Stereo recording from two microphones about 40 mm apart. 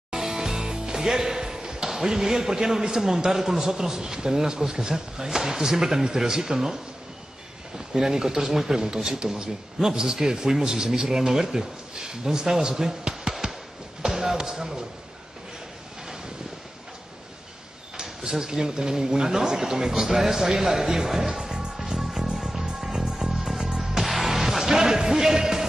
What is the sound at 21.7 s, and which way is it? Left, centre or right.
Music, centre.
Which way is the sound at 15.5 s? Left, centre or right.
Centre.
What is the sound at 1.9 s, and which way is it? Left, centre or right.
A man's voice, centre.